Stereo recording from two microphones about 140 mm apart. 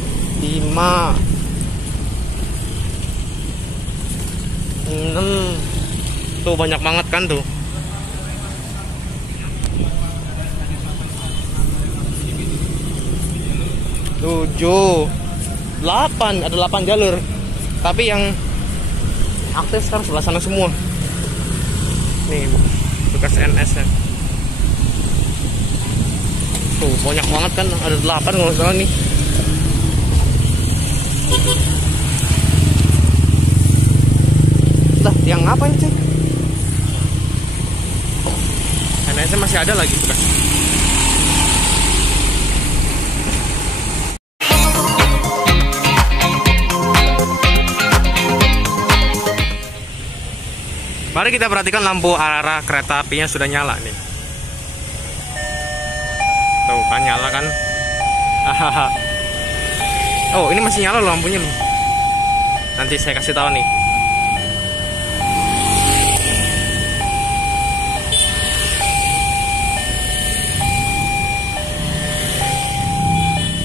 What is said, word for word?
lima, enam. Tuh banyak banget kan tuh. Tujuh, delapan, ada delapan jalur. Tapi yang aktif sekarang sebelah sana semua. Nih bekas N S ya. Tuh banyak banget kan, ada delapan kalau salah nih. Lah, yang apa ini sih? N S masih ada lagi bekas. Mari kita perhatikan lampu arah kereta apinya sudah nyala nih. Tuh kan nyala kan. Oh ini masih nyala loh lampunya loh. Nanti saya kasih tahu nih.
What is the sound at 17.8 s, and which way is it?
Speech, centre (ahead or behind).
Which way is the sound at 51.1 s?
Centre (ahead or behind).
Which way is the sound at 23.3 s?
Centre (ahead or behind).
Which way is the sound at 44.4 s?
Centre (ahead or behind).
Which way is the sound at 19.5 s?
20° left (ahead or behind).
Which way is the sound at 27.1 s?
5° left (ahead or behind).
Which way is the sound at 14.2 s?
10° right (ahead or behind).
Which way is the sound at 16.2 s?
5° left (ahead or behind).